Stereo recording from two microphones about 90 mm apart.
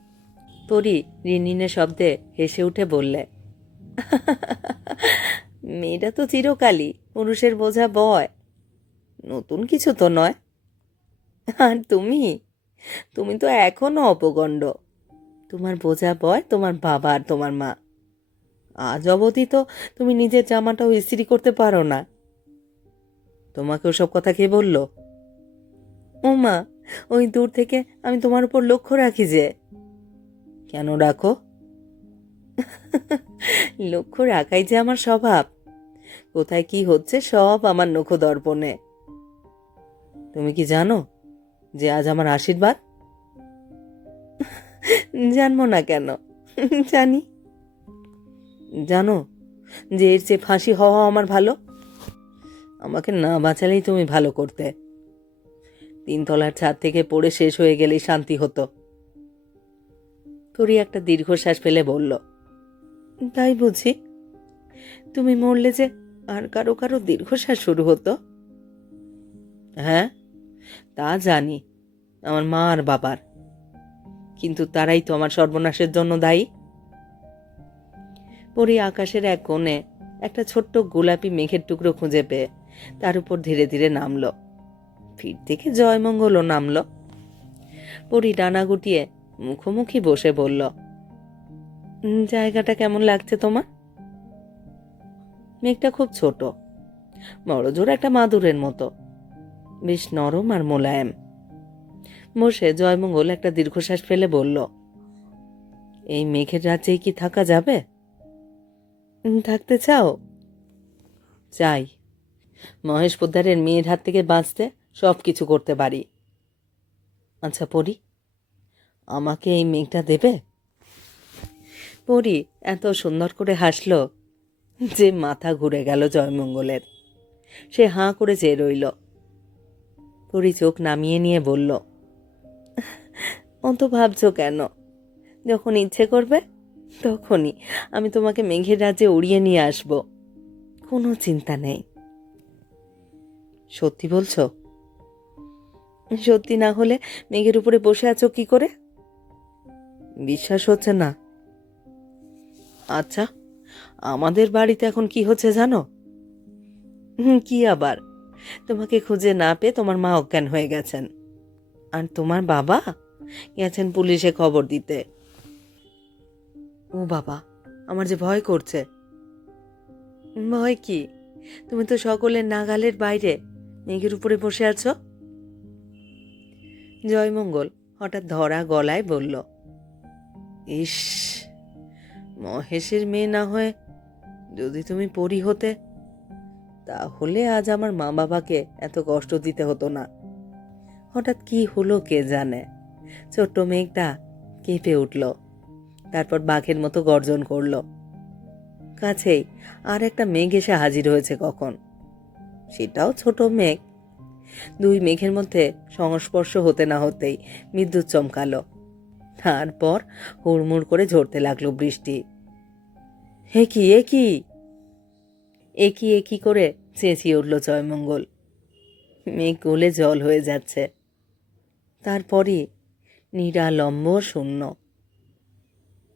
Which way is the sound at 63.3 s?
25° left (ahead or behind).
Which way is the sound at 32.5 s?
35° left (ahead or behind).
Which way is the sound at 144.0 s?
10° left (ahead or behind).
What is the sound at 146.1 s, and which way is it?
Speech, 5° left (ahead or behind).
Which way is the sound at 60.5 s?
20° left (ahead or behind).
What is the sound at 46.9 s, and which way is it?
Speech, 35° left (ahead or behind).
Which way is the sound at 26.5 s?
30° left (ahead or behind).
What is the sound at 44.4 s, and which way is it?
Gasp, 30° left (ahead or behind).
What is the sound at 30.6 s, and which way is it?
Speech, 40° left (ahead or behind).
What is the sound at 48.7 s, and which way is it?
Speech, 30° left (ahead or behind).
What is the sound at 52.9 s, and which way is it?
Speech, 25° left (ahead or behind).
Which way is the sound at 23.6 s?
20° left (ahead or behind).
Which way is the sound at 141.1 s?
15° left (ahead or behind).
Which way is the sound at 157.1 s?
10° right (ahead or behind).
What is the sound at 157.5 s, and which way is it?
Speech, centre (ahead or behind).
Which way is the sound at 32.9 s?
20° left (ahead or behind).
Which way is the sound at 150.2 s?
20° left (ahead or behind).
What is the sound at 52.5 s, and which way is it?
Music, 35° left (ahead or behind).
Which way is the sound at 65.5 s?
20° left (ahead or behind).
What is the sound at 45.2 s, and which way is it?
Speech, 25° left (ahead or behind).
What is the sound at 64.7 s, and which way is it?
Music, 20° left (ahead or behind).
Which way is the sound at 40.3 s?
35° left (ahead or behind).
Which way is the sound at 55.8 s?
20° left (ahead or behind).